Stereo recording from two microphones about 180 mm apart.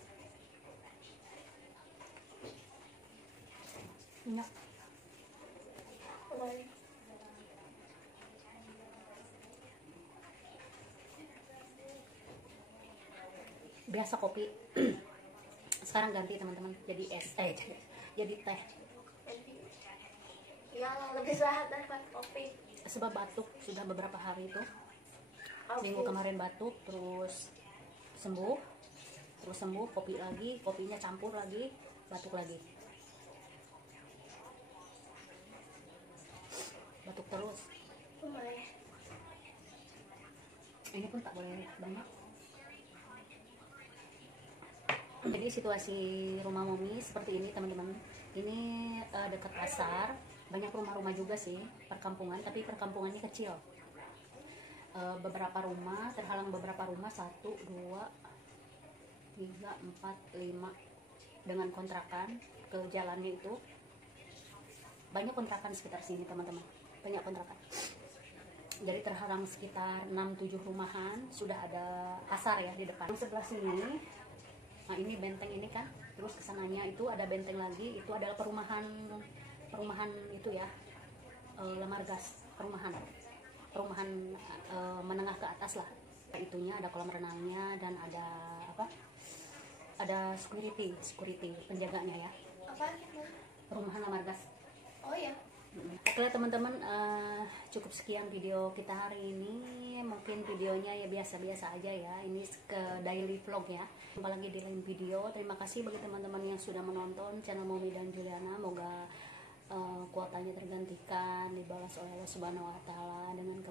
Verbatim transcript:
No. Hello. Biasa kopi. Sekarang ganti teman-teman, jadi es, eh jadi teh. Yang lebih sehat daripada kopi. Sebab batuk sudah beberapa hari itu. Okay. Minggu kemarin batuk, terus sembuh, terus sembuh, kopi lagi, kopinya campur lagi, batuk lagi. Batuk terus. Ini pun tak boleh banyak. Jadi situasi rumah Momi seperti ini teman-teman. Ini uh, dekat pasar, banyak rumah-rumah juga sih, perkampungan, tapi perkampungannya kecil. Uh, beberapa rumah, terhalang beberapa rumah, satu, dua, tiga, empat, lima, dengan kontrakan ke jalannya itu. Banyak kontrakan sekitar sini teman-teman, banyak kontrakan. Jadi terhalang sekitar enam tujuh rumahan, sudah ada pasar ya di depan. Yang sebelah sini, nah ini benteng ini kan, terus kesananya itu ada benteng lagi, itu adalah perumahan, perumahan itu ya, e, Lemargas, perumahan, perumahan e, menengah ke atas lah. Itunya ada kolam renangnya dan ada apa? Ada security, security penjaganya ya. Apa? Perumahan Lemargas. Oh ya. Oke teman-teman, uh, cukup sekian video kita hari ini. Mungkin videonya ya biasa-biasa aja ya. Ini ke daily vlog ya. Jumpa lagi di lain video. Terima kasih bagi teman-teman yang sudah menonton channel Momi dan Juliana. Moga uh, kuotanya tergantikan, dibalas oleh Allah Subhanahu Wa Taala dengan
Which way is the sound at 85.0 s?
25° right (ahead or behind).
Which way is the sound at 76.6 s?
25° right (ahead or behind).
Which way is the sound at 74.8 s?
30° right (ahead or behind).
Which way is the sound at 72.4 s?
25° right (ahead or behind).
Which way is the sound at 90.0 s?
25° right (ahead or behind).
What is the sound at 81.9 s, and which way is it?
A woman's voice, 25° right (ahead or behind).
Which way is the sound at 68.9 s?
25° right (ahead or behind).